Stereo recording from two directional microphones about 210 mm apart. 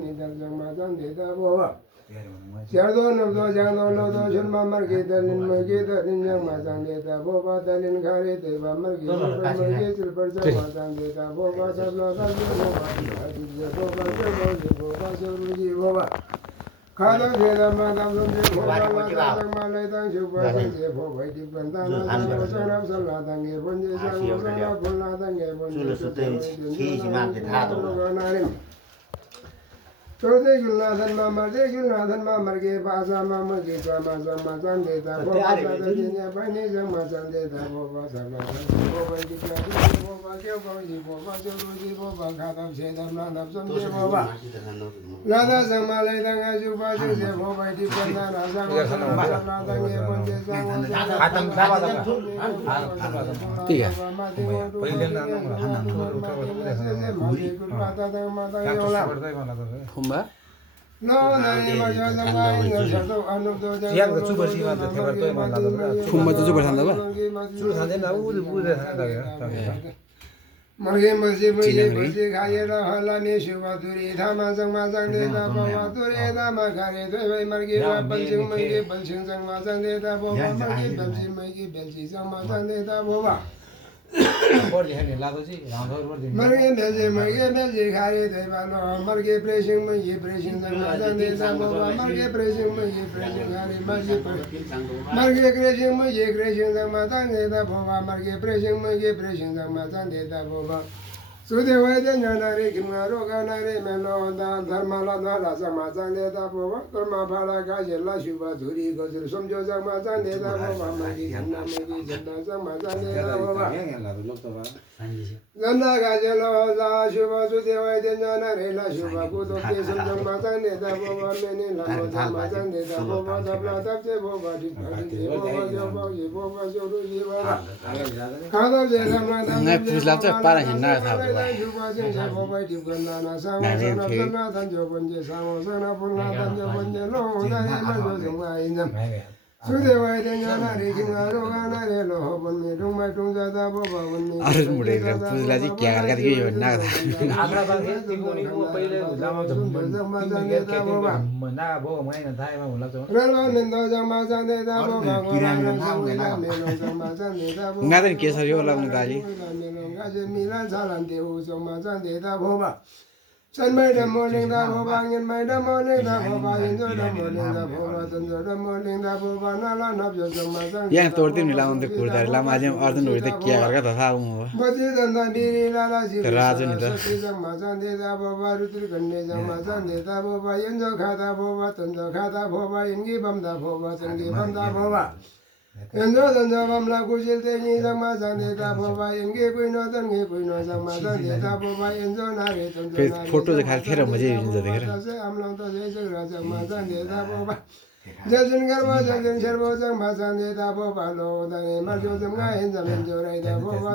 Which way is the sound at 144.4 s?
50° left (ahead or behind).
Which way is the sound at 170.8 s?
35° left (ahead or behind).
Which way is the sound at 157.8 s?
35° left (ahead or behind).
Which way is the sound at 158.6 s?
35° left (ahead or behind).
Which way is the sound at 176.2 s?
35° left (ahead or behind).